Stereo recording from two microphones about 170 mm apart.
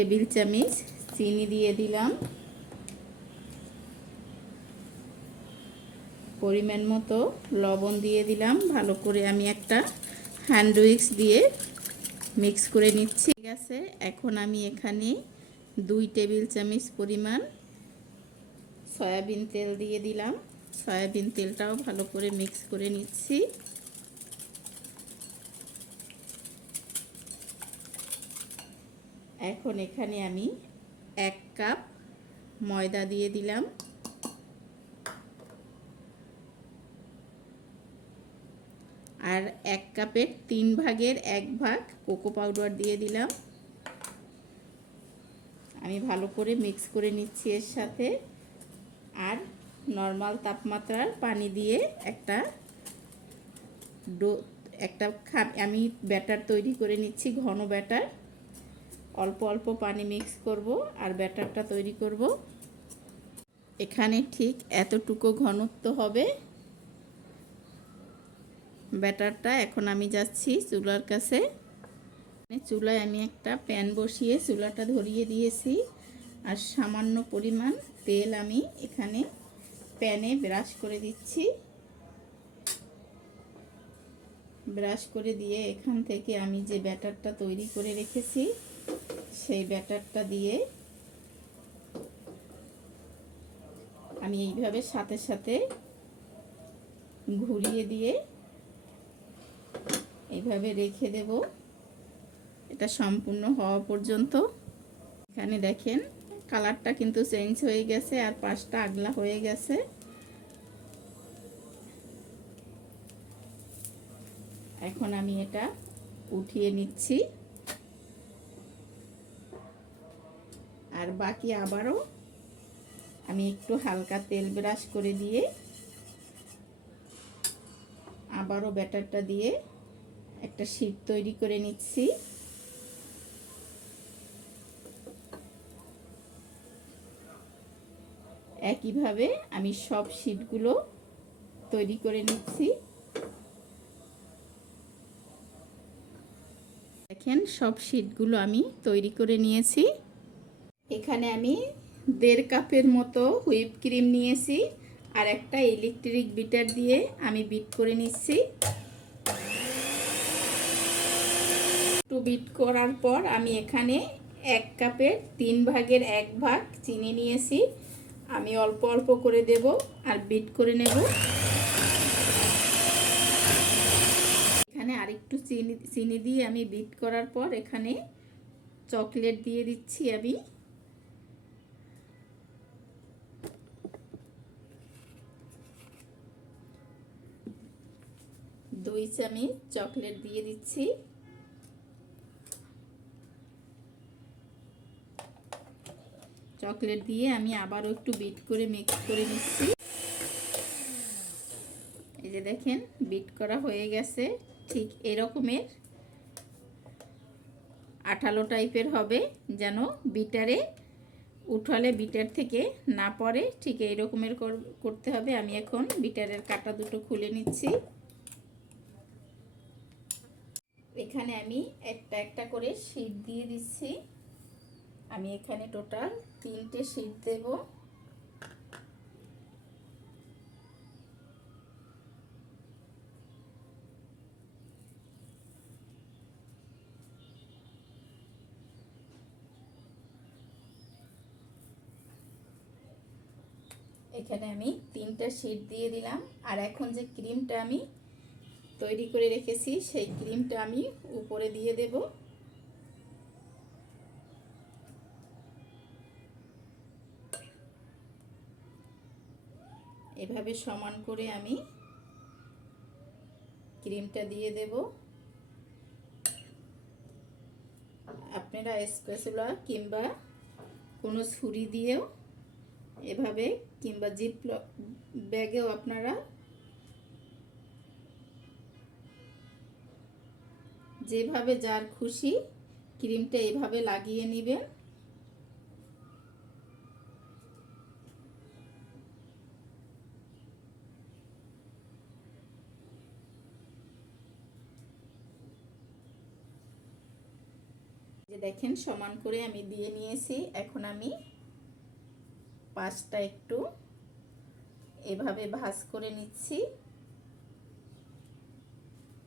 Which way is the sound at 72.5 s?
90° right.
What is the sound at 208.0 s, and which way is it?
A woman's voice, 60° right (ahead or behind).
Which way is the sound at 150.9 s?
35° right (ahead or behind).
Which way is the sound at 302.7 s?
20° right (ahead or behind).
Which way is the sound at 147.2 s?
85° right.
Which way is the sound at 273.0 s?
45° right (ahead or behind).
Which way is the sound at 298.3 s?
35° right (ahead or behind).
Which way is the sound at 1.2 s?
45° right (ahead or behind).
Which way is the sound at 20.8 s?
70° right (ahead or behind).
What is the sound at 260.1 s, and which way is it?
A woman's voice, 35° right (ahead or behind).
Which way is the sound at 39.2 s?
75° right (ahead or behind).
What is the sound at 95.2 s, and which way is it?
A woman's voice, 50° right (ahead or behind).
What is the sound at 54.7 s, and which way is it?
A woman's voice, 70° right (ahead or behind).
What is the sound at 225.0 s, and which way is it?
A woman's voice, 30° right (ahead or behind).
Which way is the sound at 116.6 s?
65° right (ahead or behind).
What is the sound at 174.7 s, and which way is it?
A woman's voice, 55° right (ahead or behind).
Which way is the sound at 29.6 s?
45° right (ahead or behind).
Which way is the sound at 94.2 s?
50° right (ahead or behind).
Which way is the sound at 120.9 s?
75° right (ahead or behind).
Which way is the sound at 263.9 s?
30° right (ahead or behind).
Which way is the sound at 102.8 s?
75° right (ahead or behind).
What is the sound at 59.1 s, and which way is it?
Speech, 45° right (ahead or behind).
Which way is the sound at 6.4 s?
35° right (ahead or behind).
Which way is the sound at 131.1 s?
65° right (ahead or behind).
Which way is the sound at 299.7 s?
25° right (ahead or behind).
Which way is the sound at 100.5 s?
60° right (ahead or behind).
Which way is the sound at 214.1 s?
55° right (ahead or behind).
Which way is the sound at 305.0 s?
20° right (ahead or behind).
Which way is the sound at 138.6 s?
45° right (ahead or behind).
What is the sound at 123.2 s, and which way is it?
Speech, 45° right (ahead or behind).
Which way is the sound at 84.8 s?
70° right (ahead or behind).